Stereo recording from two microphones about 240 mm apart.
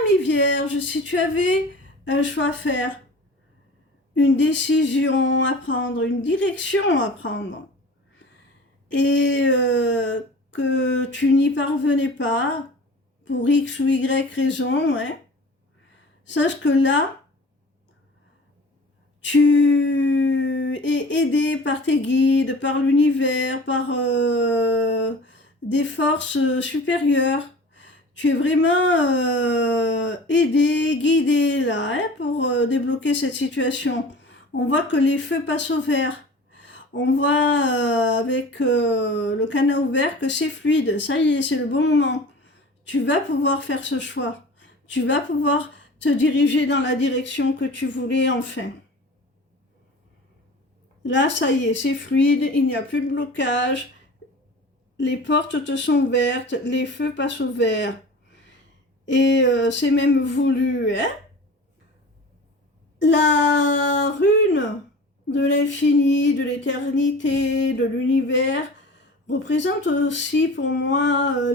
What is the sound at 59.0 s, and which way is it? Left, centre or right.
Speech, left.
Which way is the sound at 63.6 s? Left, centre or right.
Left.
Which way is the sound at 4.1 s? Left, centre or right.
Left.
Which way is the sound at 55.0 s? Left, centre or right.
Left.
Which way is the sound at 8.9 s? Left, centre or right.
Left.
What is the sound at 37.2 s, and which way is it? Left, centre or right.
Speech, left.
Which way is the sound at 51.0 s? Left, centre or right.
Left.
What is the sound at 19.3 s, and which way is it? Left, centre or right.
Speech, left.